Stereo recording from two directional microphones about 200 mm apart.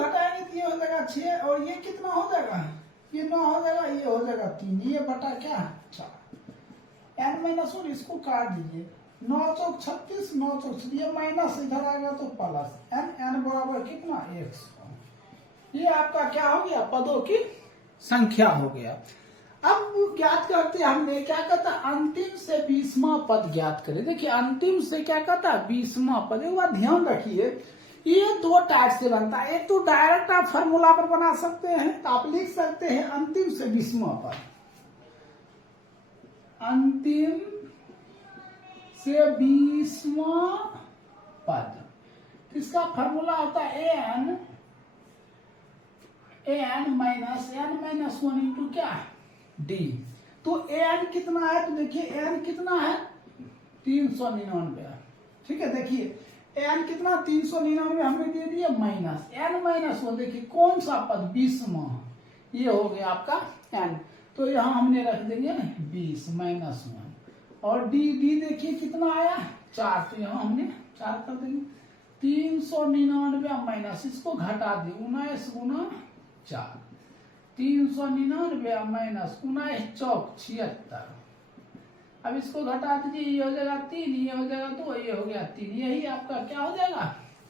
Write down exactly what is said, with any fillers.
हटाएंगे तो ये हो जाएगा छह और ये कितना हो जाएगा, ये नौ हो जाएगा, ये हो जाएगा तीन, ये बटा क्या चार। एन माइनस वन इसको काट दीजिए, नौ चौक छत्तीस, नौ चौक ये माइनस इधर आ गया तो प्लस, एन एन बराबर कितना एक सौ। ये आपका क्या हो गया, पदों की संख्या हो गया। अब ज्ञात करते हैं हमने, क्या कहता है अंतिम से बीसवां पद ज्ञात करें। देखिए अंतिम से क्या कहता है बीसवां पद, एक बात ध्यान रखिए ये दो टाइप से बनता है। एक तो डायरेक्ट आप फॉर्मूला पर बना सकते हैं, तो आप लिख सकते हैं अंतिम से बीसवां पद, अंतिम से बीसवां पद। इसका फॉर्मूला होता है N N minus N minus one into क्या डी। तो एन कितना है, तो देखिए एन कितना है तीन सौ निन्यानवे, ठीक है। देखिए एन कितना तीन सौ निन्यानवे हमने दे दिया माइनस एन माइनस वन, देखिए कौन सा पद बीसवां, ये हो गया आपका एन। तो यहां हमने रख देंगे बीस माइनस वन और डी डी देखिए कितना आया चार, तो यहां हमने चार कर देंगे। तीन सौ निन्यानवे माइनस इसको घटा दी उन्नीस गुना चार, तीन सौ निन्यानवे माइनस उन्नीस चौक छिहत्तर। अब इसको घटा दीजिए, ये हो जाएगा तीन, ये हो जाएगा दो, ये हो गया तीन, यही आपका क्या हो जाएगा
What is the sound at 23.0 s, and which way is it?
A woman's voice, 20° left (ahead or behind).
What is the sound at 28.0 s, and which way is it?
A woman's voice, 25° left (ahead or behind).